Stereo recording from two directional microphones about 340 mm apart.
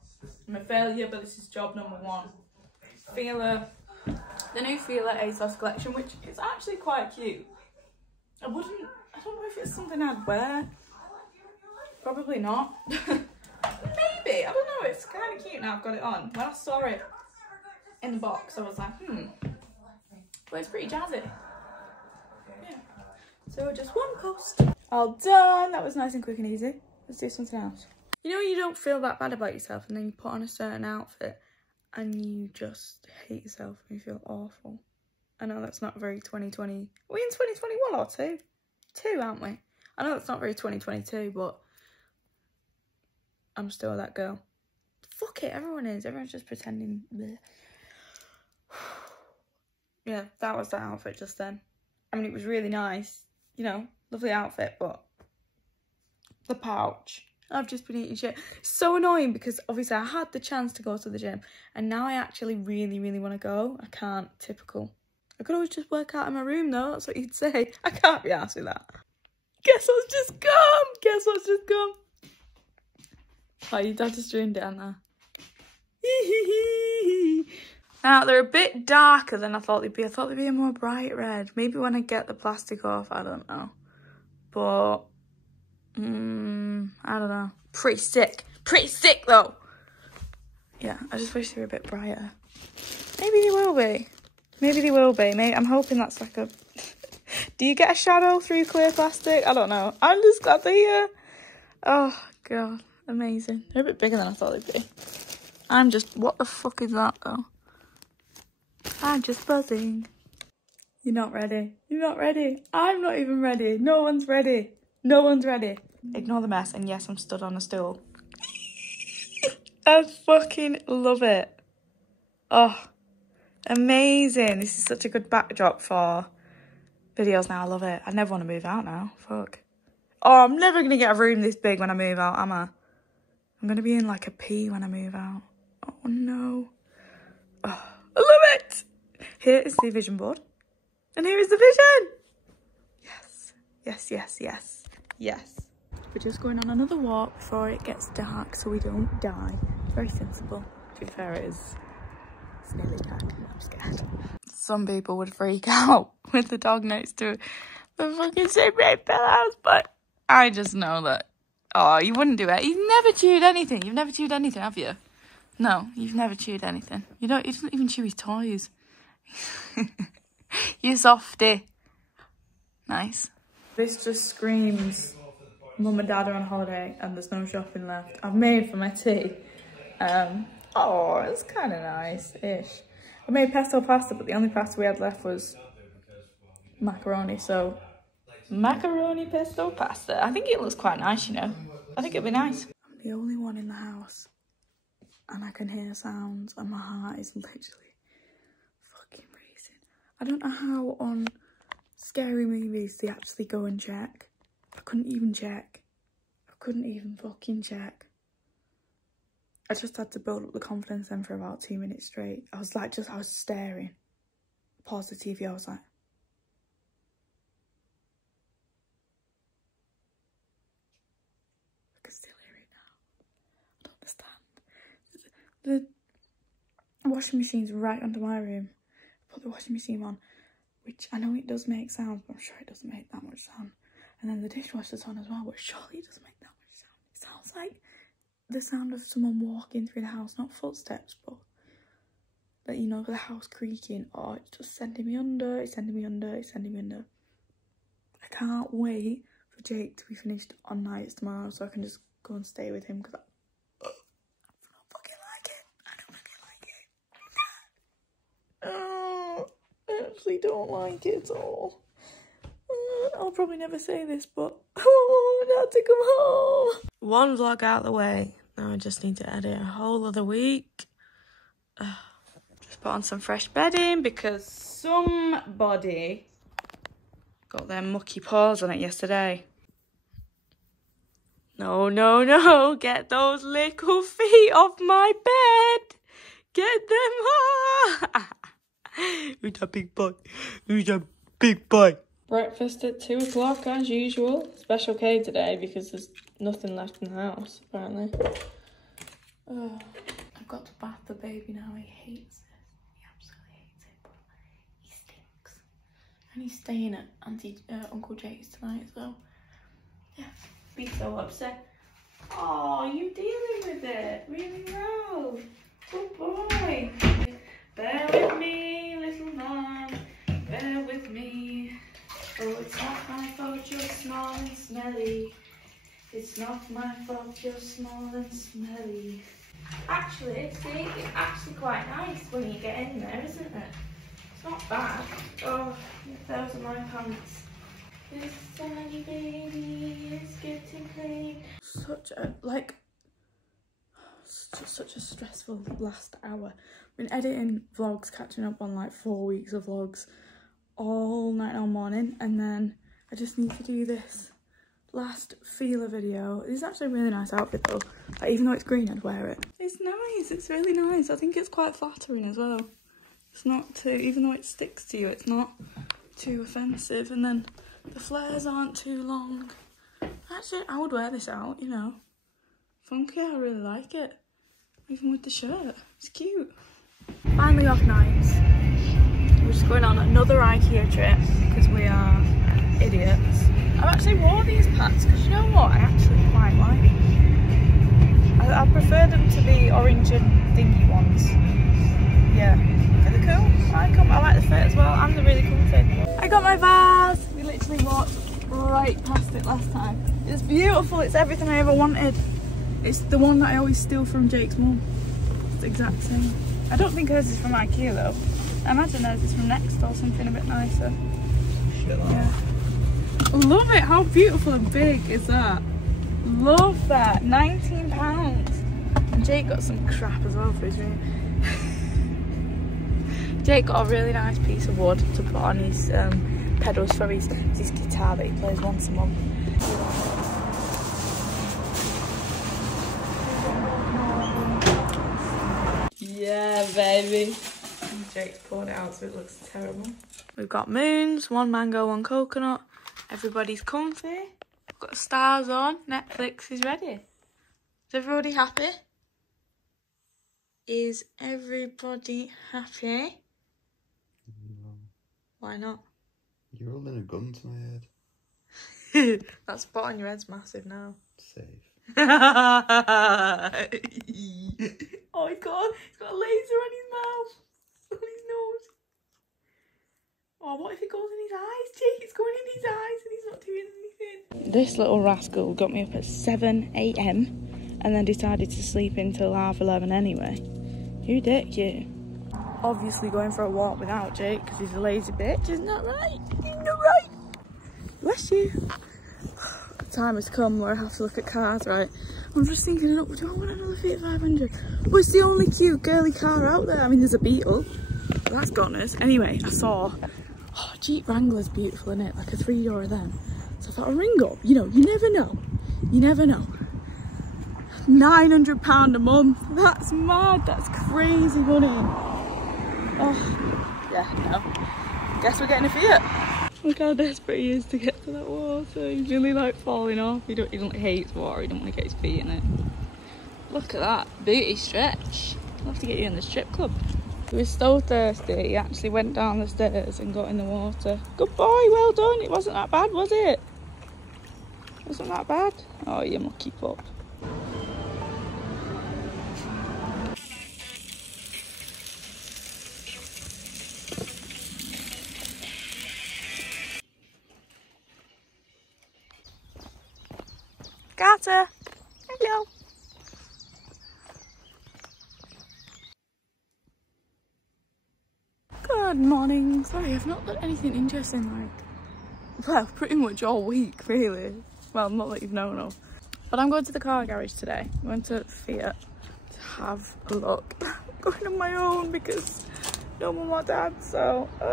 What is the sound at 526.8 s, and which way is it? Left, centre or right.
Speech, centre.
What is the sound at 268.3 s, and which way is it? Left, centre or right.
Speech, left.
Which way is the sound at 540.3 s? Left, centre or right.
Centre.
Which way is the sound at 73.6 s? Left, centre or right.
Centre.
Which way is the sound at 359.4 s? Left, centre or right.
Left.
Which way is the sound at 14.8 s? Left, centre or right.
Centre.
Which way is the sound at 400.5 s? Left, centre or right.
Centre.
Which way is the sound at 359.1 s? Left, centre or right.
Centre.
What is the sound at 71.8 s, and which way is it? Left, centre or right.
Music, centre.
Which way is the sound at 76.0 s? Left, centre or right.
Centre.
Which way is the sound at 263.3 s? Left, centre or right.
Centre.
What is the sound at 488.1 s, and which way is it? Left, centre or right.
Speech, centre.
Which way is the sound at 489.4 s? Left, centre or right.
Centre.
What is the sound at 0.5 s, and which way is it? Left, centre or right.
A woman's voice, centre.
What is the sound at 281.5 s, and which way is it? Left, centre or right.
Speech, centre.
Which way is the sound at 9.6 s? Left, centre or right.
Centre.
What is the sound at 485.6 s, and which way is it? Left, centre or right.
A woman's voice, centre.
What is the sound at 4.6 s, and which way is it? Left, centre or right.
A woman's voice, centre.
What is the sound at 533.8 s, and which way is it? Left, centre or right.
Boat, centre.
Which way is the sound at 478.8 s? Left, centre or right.
Centre.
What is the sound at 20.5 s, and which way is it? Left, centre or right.
A woman's voice, centre.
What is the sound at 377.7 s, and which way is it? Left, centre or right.
Speech, centre.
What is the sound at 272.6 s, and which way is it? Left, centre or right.
Speech, centre.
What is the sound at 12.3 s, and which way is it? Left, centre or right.
A woman's voice, centre.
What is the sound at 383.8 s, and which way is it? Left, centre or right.
Speech, centre.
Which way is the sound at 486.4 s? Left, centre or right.
Centre.